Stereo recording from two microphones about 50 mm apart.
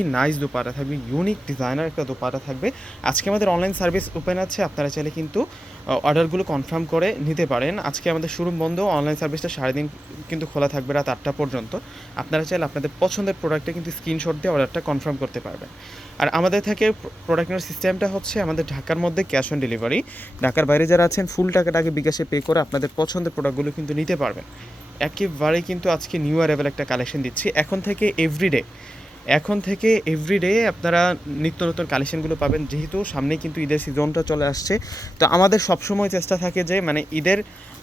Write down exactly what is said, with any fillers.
Nice dupatta থাকবে, unique designer একটা দোপাট্টা থাকবে। আজকে আমাদের অনলাইন সার্ভিস ওপেন আছে, আপনারা চাইলে কিন্তু অর্ডারগুলো কনফার্ম করে নিতে পারেন। আজকে আমাদের শোরুম বন্ধ, অনলাইন সার্ভিসটা সারাদিন কিন্তু খোলা থাকবে রাত আটটা পর্যন্ত। আপনারা চাইলে আপনাদের পছন্দের প্রোডাক্টটা কিন্তু স্ক্রিনশট দিয়ে অর্ডারটা কনফার্ম করতে পারবেন। আর আমাদের থেকে প্রোডাক্ট নেওয়ার সিস্টেমটা হচ্ছে আমাদের ঢাকার মধ্যে ক্যাশ অন ডেলিভারি, ঢাকার বাইরে যারা আছেন ফুল টাকাটা আগে বিকাশে পে করে আপনাদের পছন্দের প্রোডাক্টগুলো কিন্তু নিতে পারবেন। একেবারে কিন্তু আজকে নিউ অ্যারাইভেল একটা কালেকশন দিচ্ছি। এখন থেকে এভরিডে এখন থেকে এভরিডে আপনারা নিত্য নতুন কালেকশনগুলো পাবেন, যেহেতু সামনে কিন্তু ঈদের সিজনটা চলে আসছে। তো আমাদের সবসময় চেষ্টা থাকে যে মানে ঈদের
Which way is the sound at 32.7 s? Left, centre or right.
Left.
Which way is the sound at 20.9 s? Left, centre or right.
Left.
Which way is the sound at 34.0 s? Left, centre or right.
Left.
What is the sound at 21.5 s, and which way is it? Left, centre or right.
Speech, left.